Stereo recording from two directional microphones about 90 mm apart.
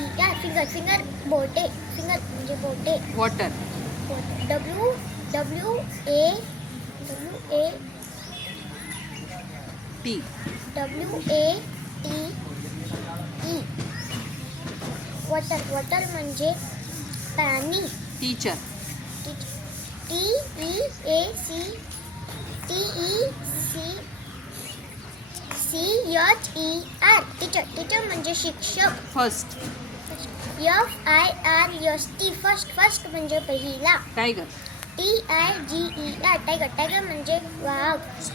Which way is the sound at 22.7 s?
60° right (ahead or behind).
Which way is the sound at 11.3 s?
60° right (ahead or behind).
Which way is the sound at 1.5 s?
55° right (ahead or behind).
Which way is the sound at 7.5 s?
60° right (ahead or behind).